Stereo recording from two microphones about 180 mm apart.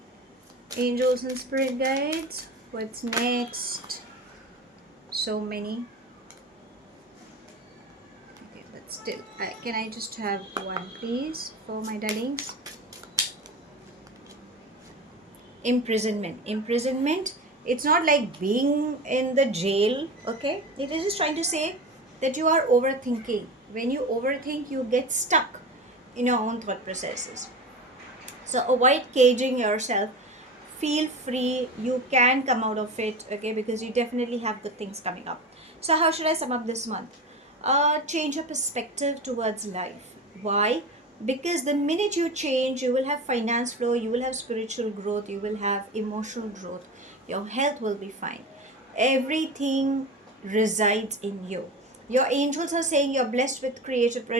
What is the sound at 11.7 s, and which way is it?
A woman's voice, 60° right (ahead or behind).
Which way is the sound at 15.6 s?
35° right (ahead or behind).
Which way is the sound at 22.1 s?
45° right (ahead or behind).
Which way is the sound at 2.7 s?
55° right (ahead or behind).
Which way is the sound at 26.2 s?
40° right (ahead or behind).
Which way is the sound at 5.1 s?
60° right (ahead or behind).